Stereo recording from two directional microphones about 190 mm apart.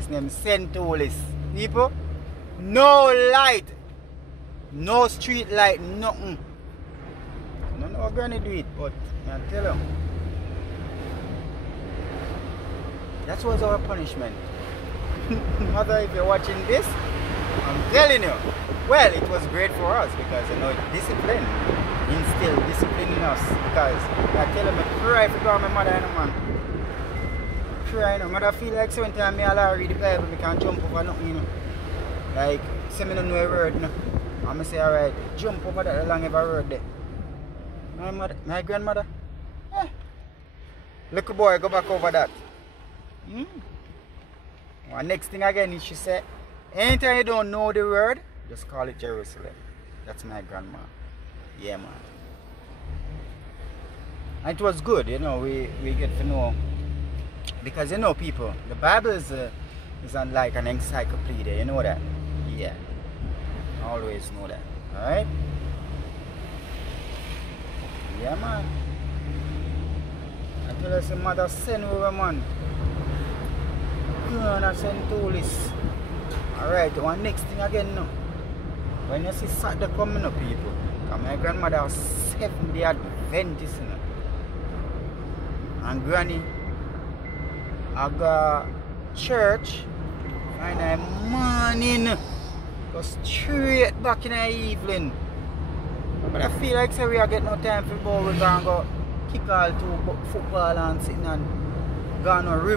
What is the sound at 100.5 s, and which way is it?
Speech, 10° left (ahead or behind).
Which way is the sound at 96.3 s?
5° left (ahead or behind).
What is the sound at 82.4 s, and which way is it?
Speech, 10° left (ahead or behind).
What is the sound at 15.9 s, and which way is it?
Speech, 15° left (ahead or behind).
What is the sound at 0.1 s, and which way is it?
Speech, 15° left (ahead or behind).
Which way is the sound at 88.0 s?
5° left (ahead or behind).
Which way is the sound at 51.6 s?
10° left (ahead or behind).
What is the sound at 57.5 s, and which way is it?
Speech, 10° left (ahead or behind).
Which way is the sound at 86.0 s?
10° left (ahead or behind).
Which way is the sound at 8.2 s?
15° left (ahead or behind).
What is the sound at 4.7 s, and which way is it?
Speech, 15° left (ahead or behind).